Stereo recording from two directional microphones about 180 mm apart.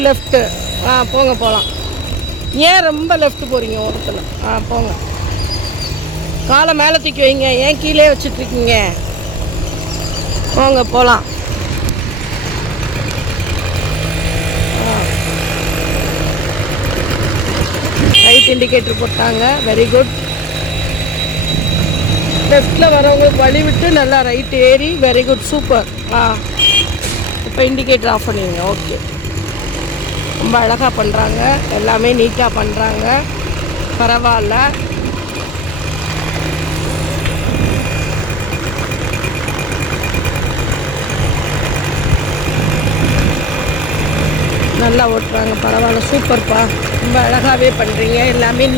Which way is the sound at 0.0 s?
50° right (ahead or behind).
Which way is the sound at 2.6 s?
35° right (ahead or behind).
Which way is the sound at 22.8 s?
65° left (ahead or behind).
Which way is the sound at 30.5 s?
35° left (ahead or behind).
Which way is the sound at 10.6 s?
45° right (ahead or behind).